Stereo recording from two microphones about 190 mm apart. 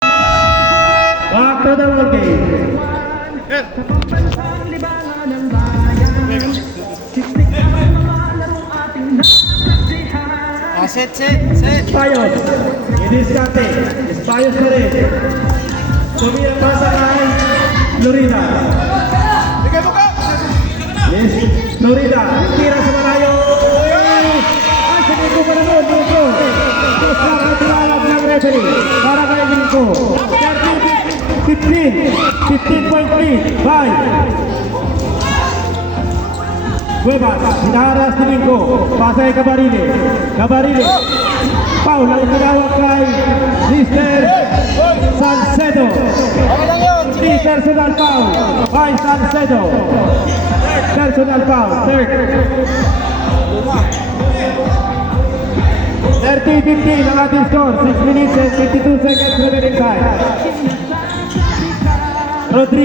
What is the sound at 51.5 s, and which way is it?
A man's voice, 35° right (ahead or behind).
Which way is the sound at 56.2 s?
30° right (ahead or behind).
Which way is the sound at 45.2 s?
40° right (ahead or behind).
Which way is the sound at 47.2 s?
35° right (ahead or behind).